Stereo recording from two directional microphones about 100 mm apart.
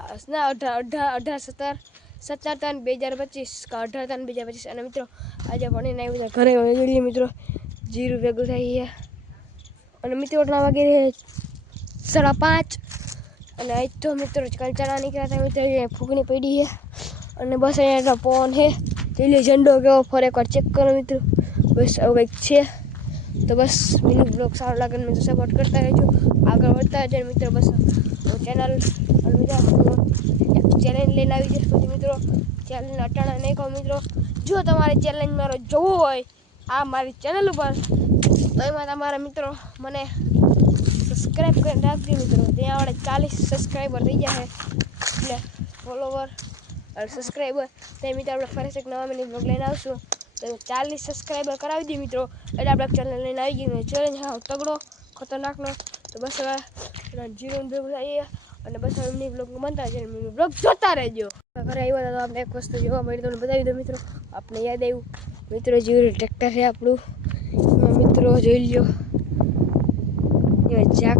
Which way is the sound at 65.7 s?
55° left (ahead or behind).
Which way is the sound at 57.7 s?
20° left (ahead or behind).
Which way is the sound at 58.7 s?
5° left (ahead or behind).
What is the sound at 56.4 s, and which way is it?
Speech, 15° left (ahead or behind).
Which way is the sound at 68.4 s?
Centre (ahead or behind).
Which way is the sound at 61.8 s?
20° right (ahead or behind).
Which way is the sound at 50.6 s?
5° left (ahead or behind).